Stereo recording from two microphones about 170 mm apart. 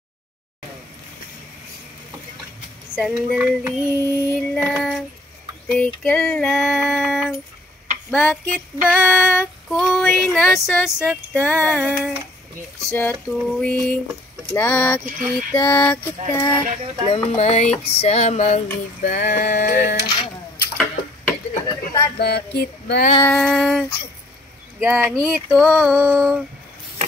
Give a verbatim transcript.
Sandali lang, teka lang, bakit ba ako'y nasasaktan sa tuwing nakikita kita na may kasamang iba? Bakit ba ganito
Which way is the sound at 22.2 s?
70° left (ahead or behind).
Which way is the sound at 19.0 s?
50° left (ahead or behind).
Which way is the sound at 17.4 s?
40° left (ahead or behind).